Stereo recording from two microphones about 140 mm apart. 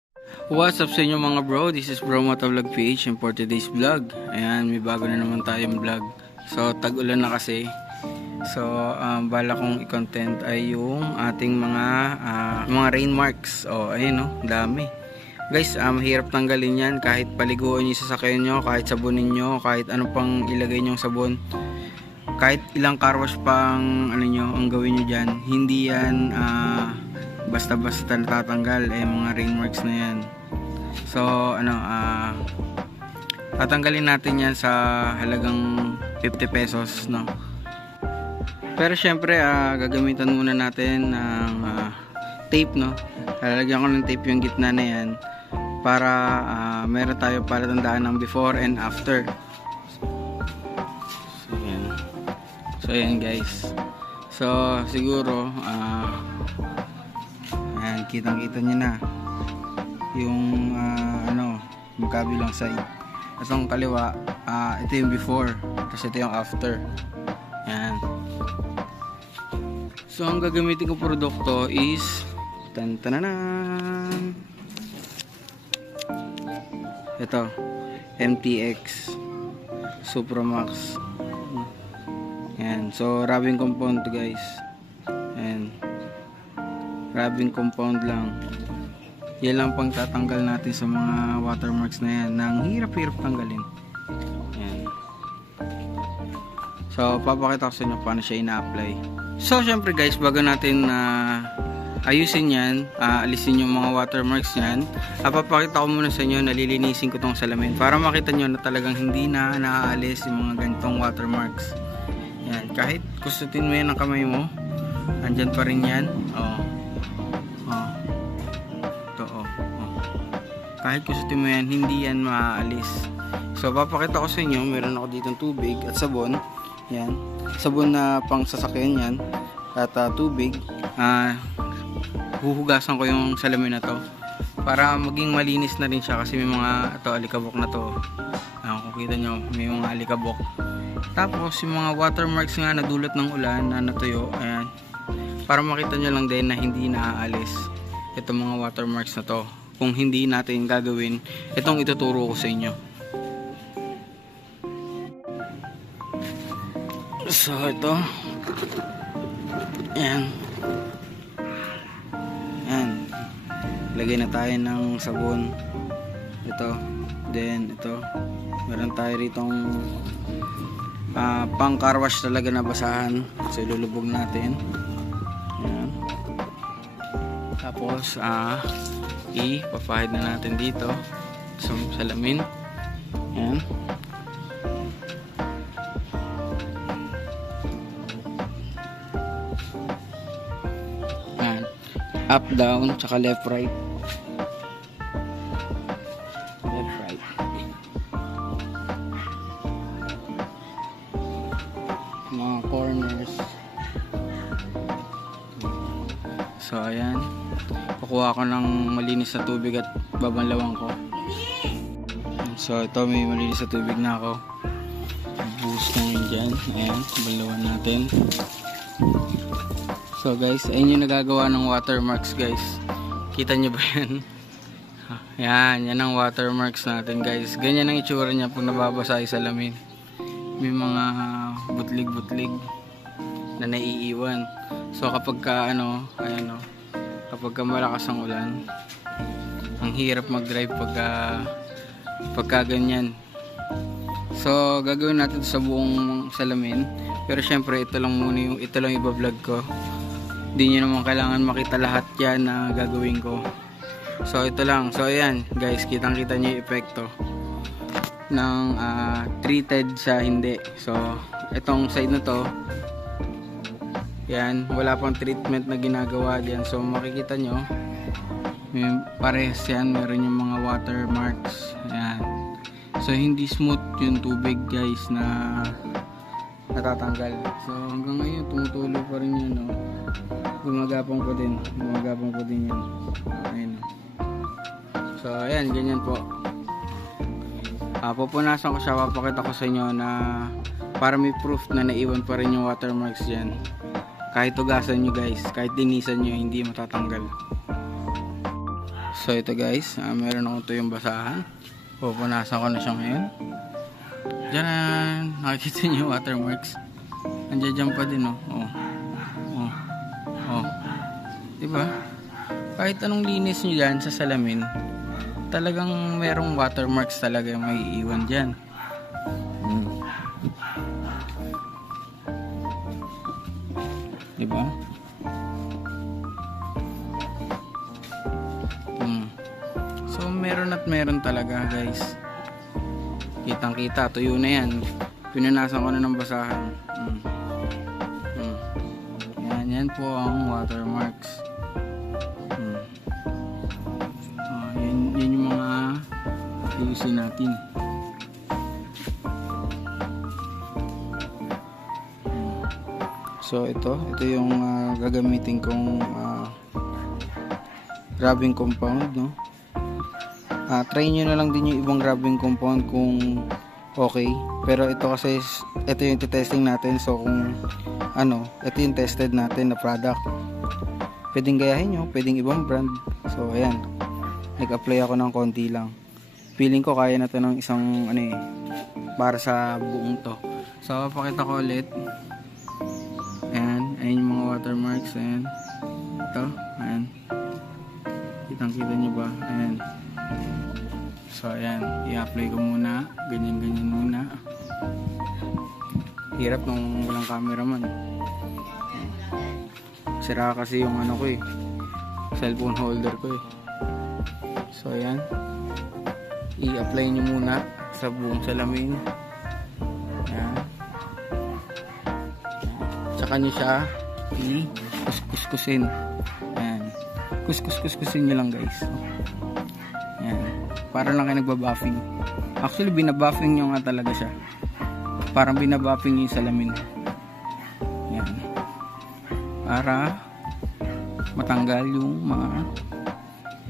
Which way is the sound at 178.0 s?
15° right (ahead or behind).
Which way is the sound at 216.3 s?
45° right (ahead or behind).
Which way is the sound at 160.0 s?
Centre (ahead or behind).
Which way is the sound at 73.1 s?
15° left (ahead or behind).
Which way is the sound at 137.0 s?
10° right (ahead or behind).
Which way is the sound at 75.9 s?
5° right (ahead or behind).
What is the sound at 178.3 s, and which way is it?
Speech, centre (ahead or behind).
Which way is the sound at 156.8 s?
5° right (ahead or behind).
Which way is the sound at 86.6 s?
Centre (ahead or behind).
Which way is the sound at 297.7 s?
Centre (ahead or behind).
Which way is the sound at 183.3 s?
Centre (ahead or behind).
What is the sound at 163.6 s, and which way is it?
Speech, centre (ahead or behind).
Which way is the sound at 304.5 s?
5° left (ahead or behind).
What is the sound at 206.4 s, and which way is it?
Speech, 5° right (ahead or behind).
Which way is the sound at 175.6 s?
Centre (ahead or behind).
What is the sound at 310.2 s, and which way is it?
Music, 5° left (ahead or behind).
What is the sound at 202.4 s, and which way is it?
Music, 80° right.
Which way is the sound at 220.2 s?
55° right (ahead or behind).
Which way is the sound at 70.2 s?
5° left (ahead or behind).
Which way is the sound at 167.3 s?
5° right (ahead or behind).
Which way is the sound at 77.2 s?
5° left (ahead or behind).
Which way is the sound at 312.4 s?
Centre (ahead or behind).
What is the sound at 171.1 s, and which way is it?
Speech, 5° right (ahead or behind).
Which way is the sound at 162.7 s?
Centre (ahead or behind).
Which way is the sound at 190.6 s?
Centre (ahead or behind).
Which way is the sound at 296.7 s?
Centre (ahead or behind).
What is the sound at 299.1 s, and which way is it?
Speech, centre (ahead or behind).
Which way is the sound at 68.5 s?
Centre (ahead or behind).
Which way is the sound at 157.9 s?
Centre (ahead or behind).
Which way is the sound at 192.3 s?
60° right (ahead or behind).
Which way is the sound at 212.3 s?
5° right (ahead or behind).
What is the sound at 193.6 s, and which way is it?
Music, centre (ahead or behind).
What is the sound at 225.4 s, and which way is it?
Speech, 5° right (ahead or behind).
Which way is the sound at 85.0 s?
Centre (ahead or behind).